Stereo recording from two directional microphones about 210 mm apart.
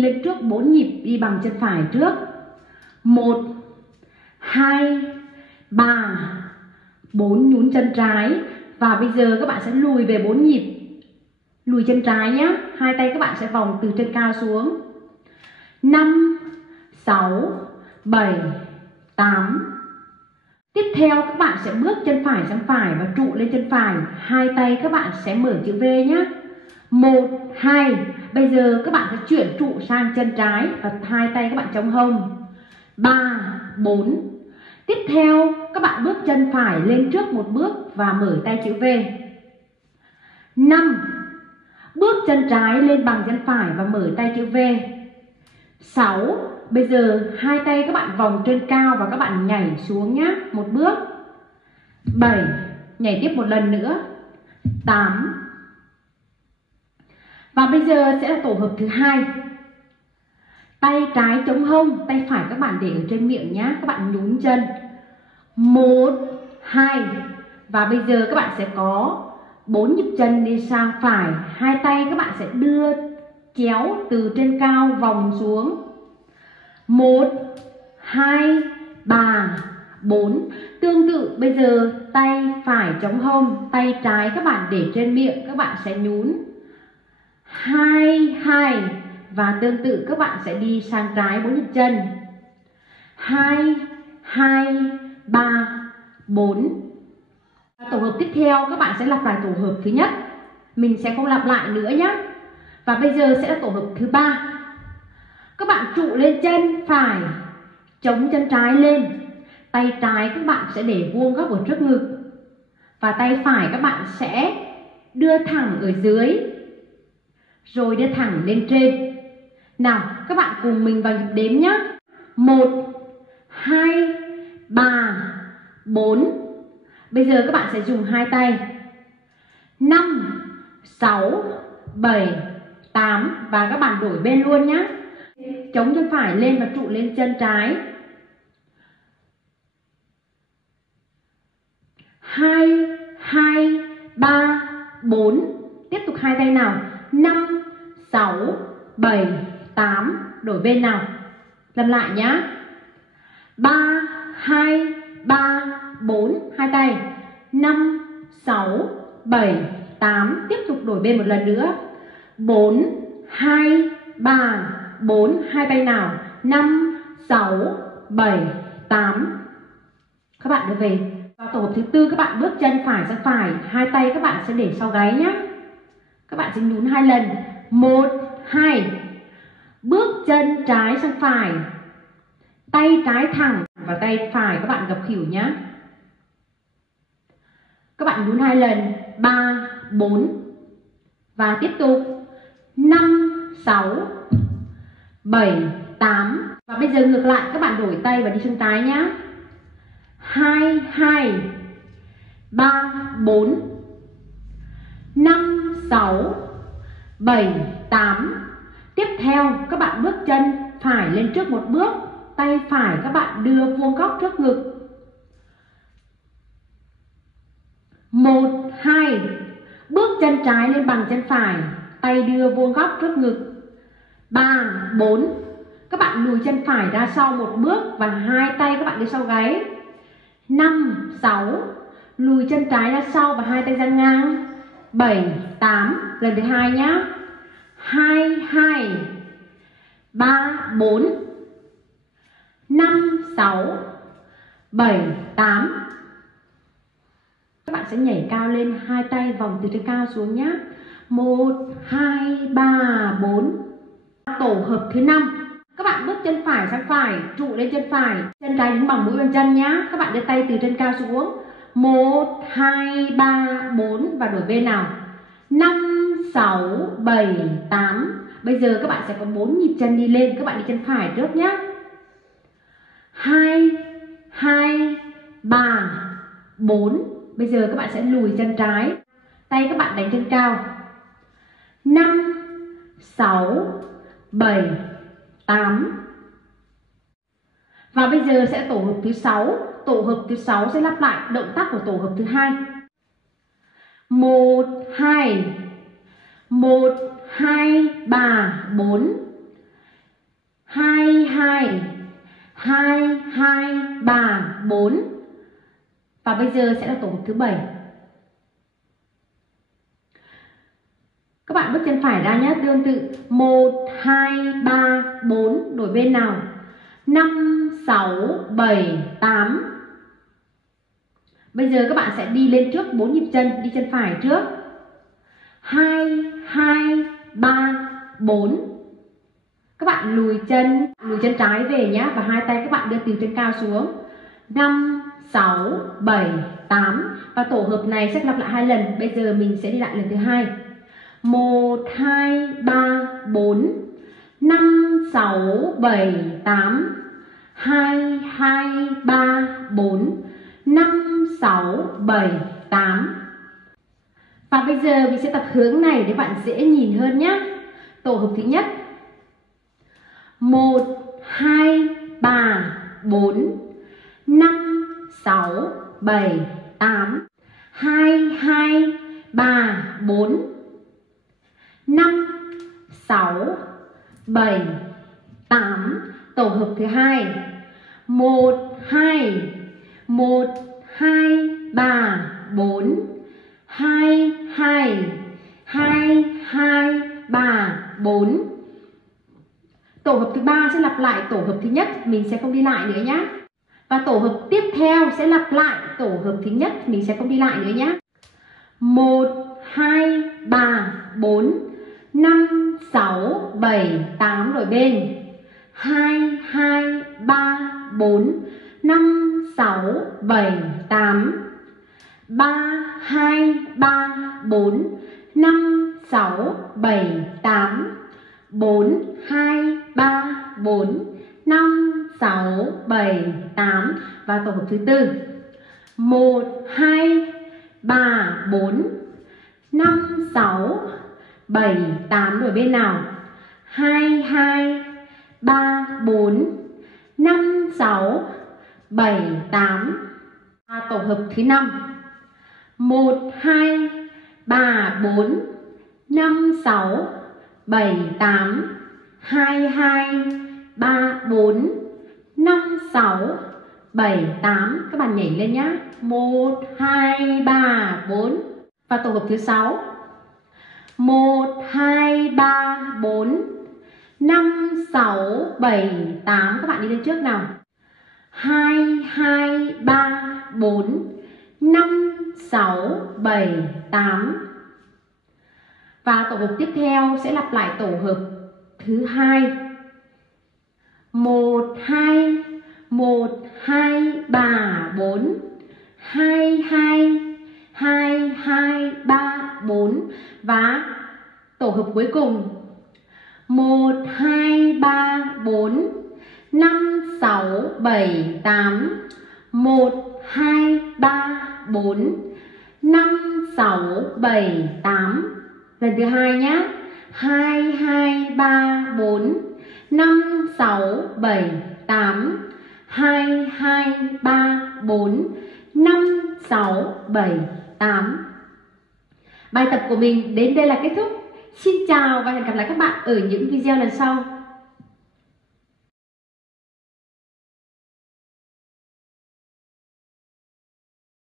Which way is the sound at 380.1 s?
20° right (ahead or behind).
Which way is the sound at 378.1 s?
20° right (ahead or behind).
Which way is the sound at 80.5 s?
Centre (ahead or behind).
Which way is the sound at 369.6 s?
Centre (ahead or behind).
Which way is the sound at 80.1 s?
20° right (ahead or behind).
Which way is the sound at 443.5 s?
Centre (ahead or behind).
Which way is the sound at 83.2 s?
Centre (ahead or behind).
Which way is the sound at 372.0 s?
Centre (ahead or behind).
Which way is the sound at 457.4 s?
20° right (ahead or behind).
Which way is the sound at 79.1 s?
Centre (ahead or behind).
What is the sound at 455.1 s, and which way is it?
Music, centre (ahead or behind).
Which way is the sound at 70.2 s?
Centre (ahead or behind).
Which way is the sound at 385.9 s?
Centre (ahead or behind).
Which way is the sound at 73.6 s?
20° right (ahead or behind).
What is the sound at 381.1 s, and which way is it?
Music, centre (ahead or behind).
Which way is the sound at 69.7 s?
20° right (ahead or behind).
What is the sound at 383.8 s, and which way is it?
Female singing, centre (ahead or behind).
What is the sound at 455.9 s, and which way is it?
A woman's voice, centre (ahead or behind).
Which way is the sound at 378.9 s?
Centre (ahead or behind).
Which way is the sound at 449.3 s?
Centre (ahead or behind).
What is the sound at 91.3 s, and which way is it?
Music, 20° right (ahead or behind).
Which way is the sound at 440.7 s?
Centre (ahead or behind).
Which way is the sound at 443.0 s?
15° right (ahead or behind).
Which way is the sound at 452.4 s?
Centre (ahead or behind).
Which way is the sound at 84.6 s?
20° right (ahead or behind).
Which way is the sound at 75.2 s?
Centre (ahead or behind).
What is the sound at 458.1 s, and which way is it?
Music, centre (ahead or behind).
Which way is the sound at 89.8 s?
20° right (ahead or behind).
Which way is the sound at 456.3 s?
15° right (ahead or behind).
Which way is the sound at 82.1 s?
15° right (ahead or behind).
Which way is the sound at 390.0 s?
Centre (ahead or behind).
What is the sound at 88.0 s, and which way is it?
A woman's voice, centre (ahead or behind).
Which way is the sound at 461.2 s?
15° right (ahead or behind).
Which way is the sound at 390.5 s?
Centre (ahead or behind).